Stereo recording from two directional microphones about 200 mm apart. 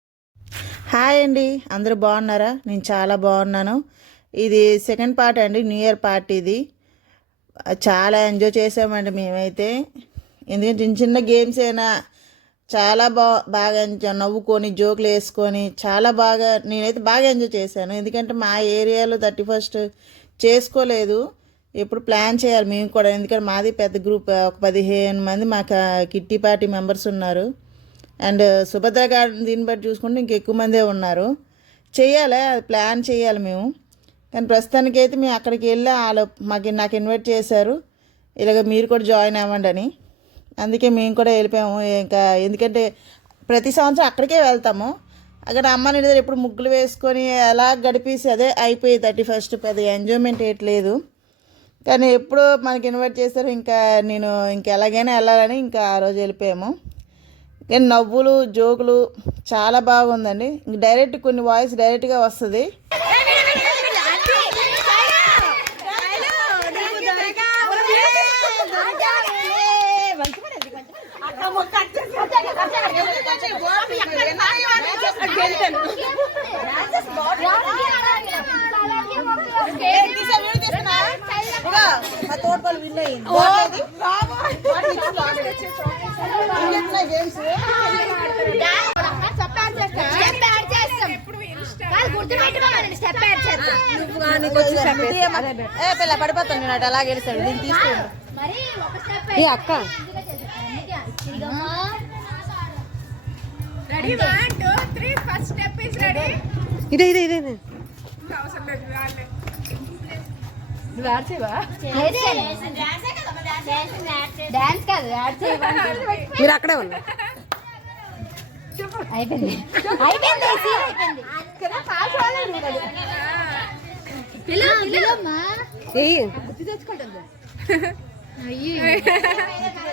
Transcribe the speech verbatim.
Hi అండి, అందరూ బాగున్నారా? నేను చాలా బాగున్నాను. ఇది సెకండ్ పార్ట్ అండి, న్యూ ఇయర్ పార్టీ. ఇది చాలా ఎంజాయ్ చేసామండి మేమైతే. ఎందుకంటే చిన్న చిన్న గేమ్స్ అయినా చాలా బా బాగా నవ్వుకొని జోకులు వేసుకొని చాలా బాగా నేనైతే బాగా ఎంజాయ్ చేశాను. ఎందుకంటే మా ఏరియాలో థర్టీ ఫస్ట్ చేసుకోలేదు, ఎప్పుడు ప్లాన్ చేయాలి మేము కూడా. ఎందుకంటే మాది పెద్ద గ్రూప్, ఒక పదిహేను మంది మాకు కిట్టి పార్టీ మెంబర్స్ ఉన్నారు. అండ్ సుభద్ర గారు దీన్ని బట్టి చూసుకుంటే ఇంకెక్కువ మందే ఉన్నారు. చేయాలి, అది ప్లాన్ చేయాలి మేము. కానీ ప్రస్తుతానికి అయితే మేము అక్కడికి వెళ్ళి వాళ్ళు మాకు నాకు ఇన్వైట్ చేశారు, ఇలాగ మీరు కూడా జాయిన్ అవ్వండి అని. అందుకే మేము కూడా వెళ్ళిపోయాము. ఇంకా ఎందుకంటే ప్రతి సంవత్సరం అక్కడికే వెళ్తాము. అక్కడ అమ్మ దగ్గర ఎప్పుడు ముగ్గులు వేసుకొని అలా గడిపేసి అదే అయిపోయి థర్టీ ఫస్ట్ పెద్ద ఎంజాయ్మెంట్ ఏట్లేదు. కానీ ఎప్పుడు మనకి ఇన్వైట్ చేస్తారు, ఇంకా నేను ఇంకా ఎలాగైనా వెళ్ళాలని ఇంకా ఆ రోజు వెళ్ళిపోయాము. కానీ నవ్వులు జోకులు చాలా బాగుందండి. ఇంక డైరెక్ట్ కొన్ని వాయిస్ డైరెక్ట్గా వస్తుంది. తోటపల్లి విన్ అయింది. పిల్ల పడిపోతాను నేను అటు అలా గెలిచాడు. దీన్ని తీసుకుంటా అక్క. ఇదే ఇదే ఇదే నువ్వు యాడ్ చేయవా? మీరు అక్కడే ఉన్నా అయిపోయింది అయిపోయింది తెచ్చుకుంటుంది.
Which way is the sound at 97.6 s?
55° right (ahead or behind).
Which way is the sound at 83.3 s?
Centre (ahead or behind).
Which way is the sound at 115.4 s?
45° right (ahead or behind).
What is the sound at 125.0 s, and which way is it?
A child's voice, 45° left (ahead or behind).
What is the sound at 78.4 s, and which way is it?
Children playing, 45° left (ahead or behind).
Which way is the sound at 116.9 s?
45° right (ahead or behind).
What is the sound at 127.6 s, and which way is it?
Speech, 60° right (ahead or behind).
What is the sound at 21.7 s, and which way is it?
Speech, 30° right (ahead or behind).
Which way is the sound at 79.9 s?
35° right (ahead or behind).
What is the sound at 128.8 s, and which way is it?
Speech, 50° right (ahead or behind).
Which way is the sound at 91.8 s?
45° right (ahead or behind).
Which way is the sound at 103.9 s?
65° right (ahead or behind).